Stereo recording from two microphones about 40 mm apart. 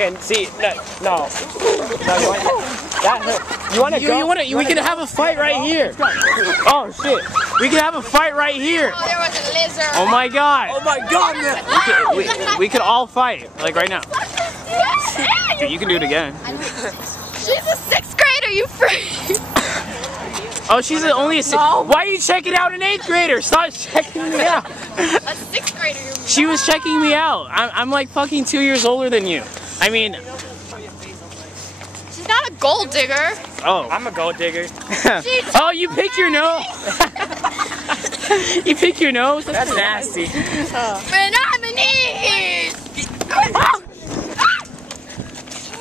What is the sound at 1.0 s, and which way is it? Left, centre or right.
Speech, left.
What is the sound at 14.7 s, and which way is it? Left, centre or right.
Speech, left.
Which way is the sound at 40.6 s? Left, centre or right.
Centre.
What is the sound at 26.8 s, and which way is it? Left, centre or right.
Speech, right.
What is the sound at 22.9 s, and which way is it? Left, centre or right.
A woman's voice, centre.